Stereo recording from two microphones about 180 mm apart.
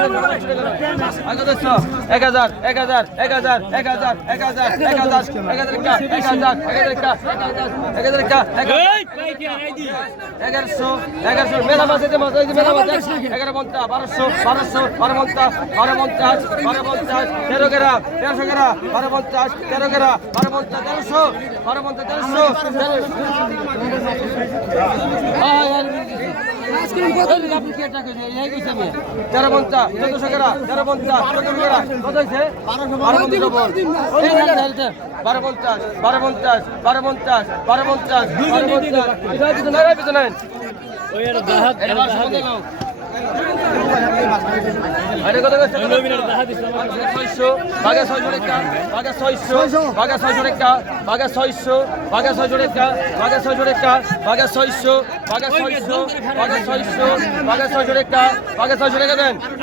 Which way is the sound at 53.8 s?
5° right (ahead or behind).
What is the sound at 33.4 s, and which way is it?
A man's voice, 20° right (ahead or behind).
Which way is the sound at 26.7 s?
55° right (ahead or behind).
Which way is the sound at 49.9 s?
10° right (ahead or behind).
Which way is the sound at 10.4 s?
15° right (ahead or behind).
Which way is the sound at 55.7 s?
60° right (ahead or behind).